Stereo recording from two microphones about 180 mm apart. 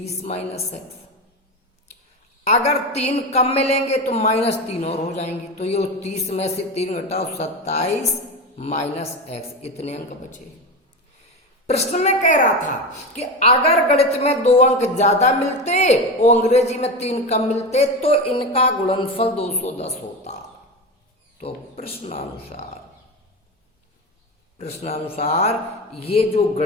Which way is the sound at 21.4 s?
35° left (ahead or behind).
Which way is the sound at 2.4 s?
40° left (ahead or behind).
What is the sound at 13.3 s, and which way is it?
A woman's voice, 35° left (ahead or behind).